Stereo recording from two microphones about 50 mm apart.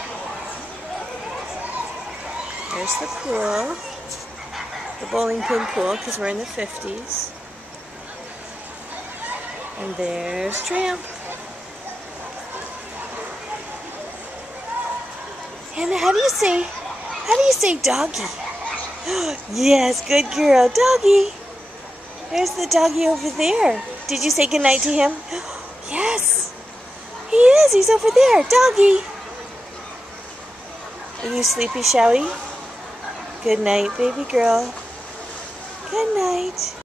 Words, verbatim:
There's the pool, the bowling pin pool, because we're in the fifties. And there's Tramp. Hannah, how do you say, how do you say doggy? Yes, good girl, doggy. There's the doggy over there. Did you say goodnight to him? Yes, he is, he's over there, doggy. Are you sleepy, Showy? Good night, baby girl. Good night.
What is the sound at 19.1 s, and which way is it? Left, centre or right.
Speech, centre.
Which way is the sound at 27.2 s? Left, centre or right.
Right.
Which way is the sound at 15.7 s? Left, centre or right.
Centre.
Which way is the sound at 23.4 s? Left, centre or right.
Centre.